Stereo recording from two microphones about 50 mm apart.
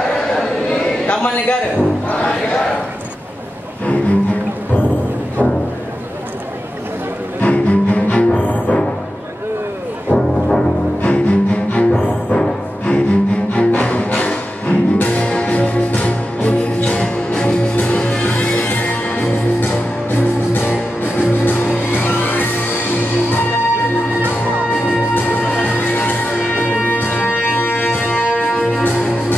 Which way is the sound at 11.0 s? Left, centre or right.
Left.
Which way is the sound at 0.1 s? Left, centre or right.
Centre.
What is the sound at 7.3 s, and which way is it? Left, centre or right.
Music, left.